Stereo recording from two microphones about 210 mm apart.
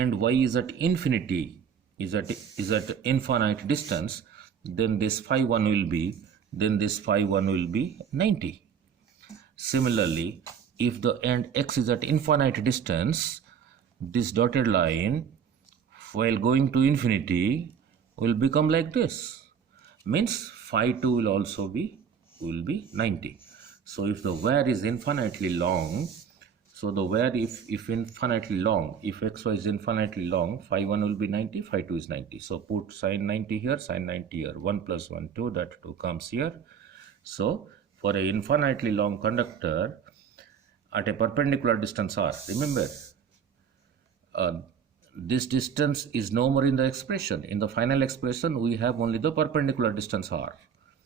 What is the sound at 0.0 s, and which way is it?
Speech, 50° right (ahead or behind).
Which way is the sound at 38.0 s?
55° right (ahead or behind).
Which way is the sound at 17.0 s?
50° right (ahead or behind).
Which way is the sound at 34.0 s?
50° right (ahead or behind).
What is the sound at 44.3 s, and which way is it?
Speech, 50° right (ahead or behind).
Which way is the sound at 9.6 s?
50° right (ahead or behind).